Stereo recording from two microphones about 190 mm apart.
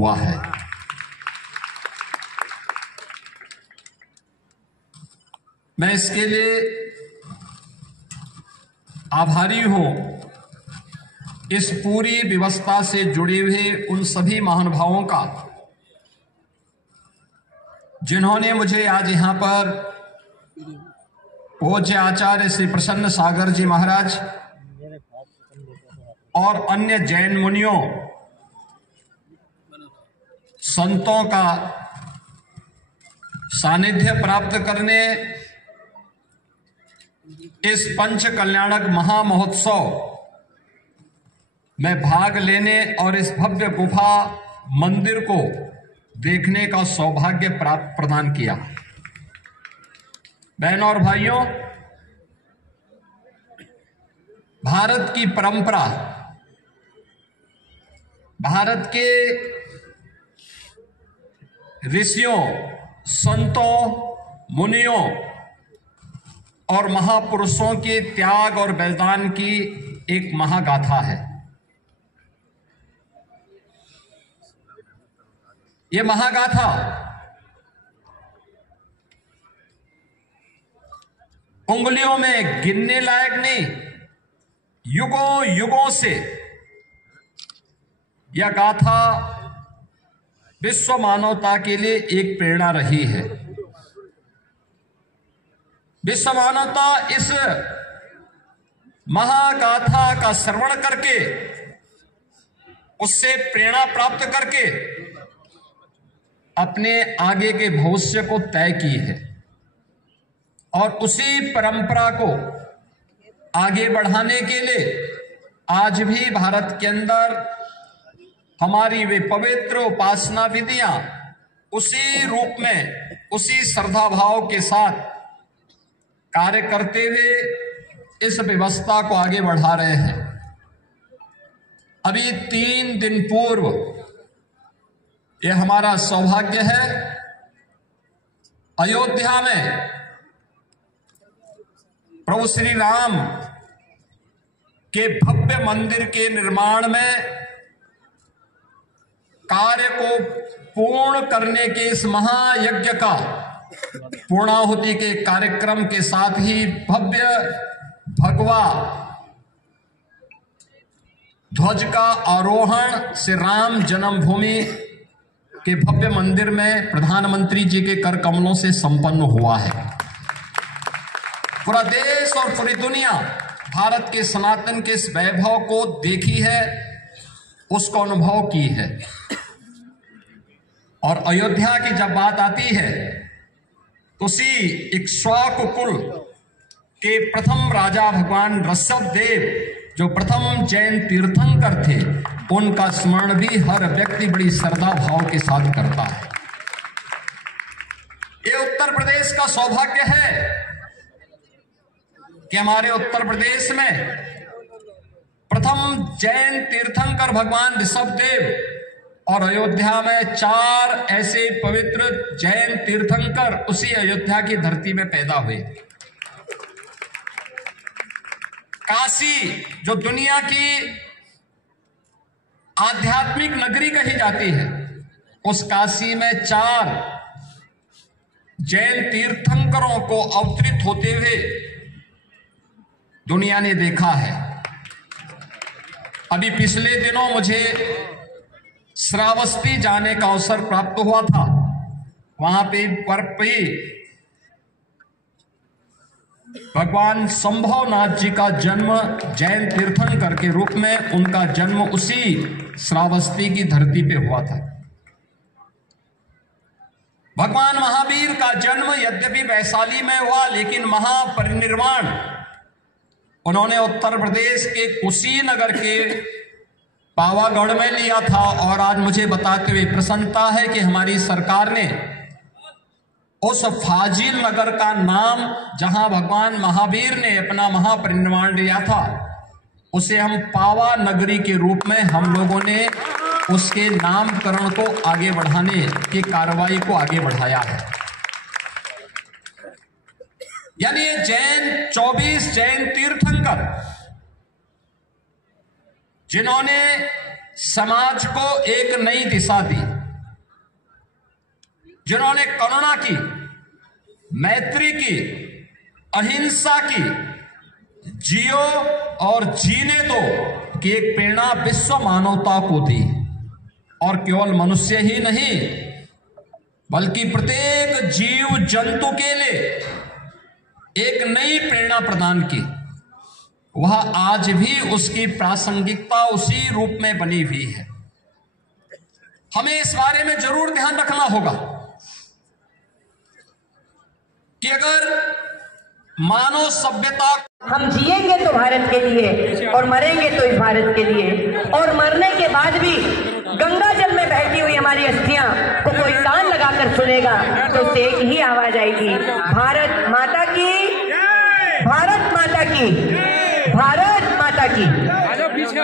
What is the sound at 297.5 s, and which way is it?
Music, 25° left (ahead or behind).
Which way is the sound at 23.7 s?
25° left (ahead or behind).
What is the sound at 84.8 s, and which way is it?
A man's voice, 25° left (ahead or behind).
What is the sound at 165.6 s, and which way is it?
A man's voice, 25° left (ahead or behind).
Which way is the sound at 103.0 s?
25° left (ahead or behind).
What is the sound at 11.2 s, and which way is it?
A man's voice, 25° left (ahead or behind).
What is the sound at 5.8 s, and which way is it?
A man's voice, 25° left (ahead or behind).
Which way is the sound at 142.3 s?
25° left (ahead or behind).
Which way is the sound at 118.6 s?
25° left (ahead or behind).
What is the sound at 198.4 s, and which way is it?
A man's voice, 25° left (ahead or behind).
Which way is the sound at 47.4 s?
25° left (ahead or behind).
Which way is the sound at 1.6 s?
65° right (ahead or behind).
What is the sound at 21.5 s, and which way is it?
A man's voice, 25° left (ahead or behind).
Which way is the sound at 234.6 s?
55° left (ahead or behind).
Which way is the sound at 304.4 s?
25° left (ahead or behind).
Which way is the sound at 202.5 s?
25° left (ahead or behind).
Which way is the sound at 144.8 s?
25° left (ahead or behind).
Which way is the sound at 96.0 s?
25° left (ahead or behind).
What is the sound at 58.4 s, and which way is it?
A man's voice, 25° left (ahead or behind).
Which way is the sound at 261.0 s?
25° left (ahead or behind).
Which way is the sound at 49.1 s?
65° right (ahead or behind).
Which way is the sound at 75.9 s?
25° left (ahead or behind).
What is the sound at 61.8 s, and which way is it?
A man's voice, 25° left (ahead or behind).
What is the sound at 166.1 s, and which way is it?
A man's voice, 25° left (ahead or behind).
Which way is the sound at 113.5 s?
25° left (ahead or behind).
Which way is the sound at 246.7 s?
25° left (ahead or behind).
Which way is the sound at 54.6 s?
25° left (ahead or behind).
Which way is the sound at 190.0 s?
25° left (ahead or behind).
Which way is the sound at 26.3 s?
25° left (ahead or behind).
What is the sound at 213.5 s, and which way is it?
A man's voice, 25° left (ahead or behind).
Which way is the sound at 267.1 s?
25° left (ahead or behind).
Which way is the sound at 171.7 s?
25° left (ahead or behind).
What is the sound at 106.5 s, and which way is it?
A man's voice, 25° left (ahead or behind).